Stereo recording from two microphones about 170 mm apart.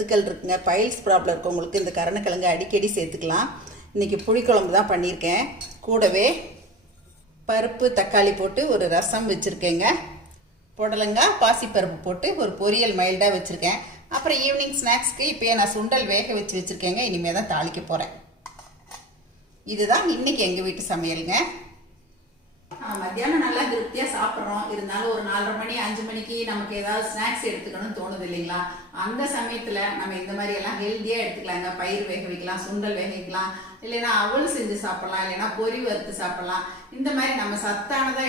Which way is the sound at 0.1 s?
50° right (ahead or behind).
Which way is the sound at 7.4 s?
50° right (ahead or behind).